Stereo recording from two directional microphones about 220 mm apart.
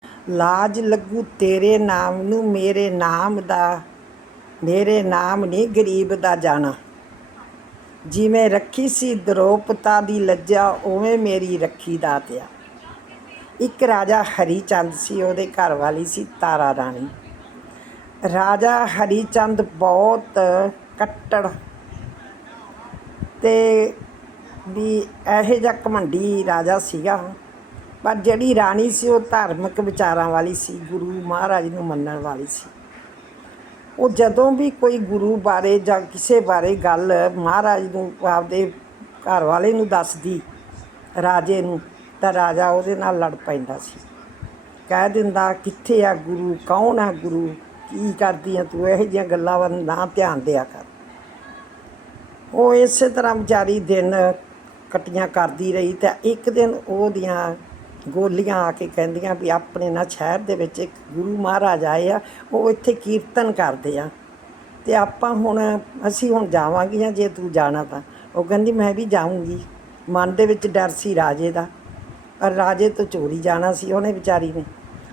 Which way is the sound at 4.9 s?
5° left (ahead or behind).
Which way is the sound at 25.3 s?
5° left (ahead or behind).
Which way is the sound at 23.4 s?
20° right (ahead or behind).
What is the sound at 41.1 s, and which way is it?
Speech, 10° left (ahead or behind).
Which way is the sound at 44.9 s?
5° left (ahead or behind).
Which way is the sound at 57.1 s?
5° left (ahead or behind).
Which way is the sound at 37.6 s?
5° left (ahead or behind).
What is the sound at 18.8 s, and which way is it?
A woman's voice, 5° left (ahead or behind).